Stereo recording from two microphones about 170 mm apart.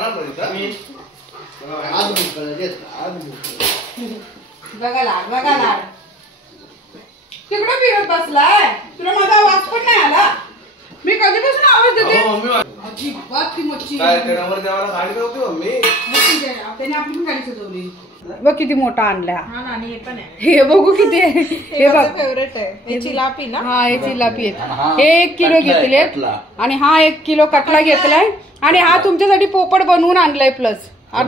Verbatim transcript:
बघा लाड बघा लाड तिकडे फिरत बसलाय तुला माझा आवाज पण नाही आला मी कधीपासून आवाज देते अजिबात ती मच्छी काय तेरावर देवाला गाडी नव्हती मम्मी त्याने आपली पण गाडी सजवली बघ किती मोठा आणलाय हा ना आणि हे पण आहे हे बघू किती आहे हे बघ फेवरेट आहे हे चिलापी ना हा हे चिलापी आहे हे एक किलो घेतले आणि हा एक किलो कटला घेतलाय आणि हा तुमच्यासाठी पोपट बनवून आणलाय प्लस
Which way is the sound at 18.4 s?
15° left (ahead or behind).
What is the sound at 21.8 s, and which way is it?
A woman's voice, 10° left (ahead or behind).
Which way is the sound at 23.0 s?
30° left (ahead or behind).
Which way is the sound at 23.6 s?
10° left (ahead or behind).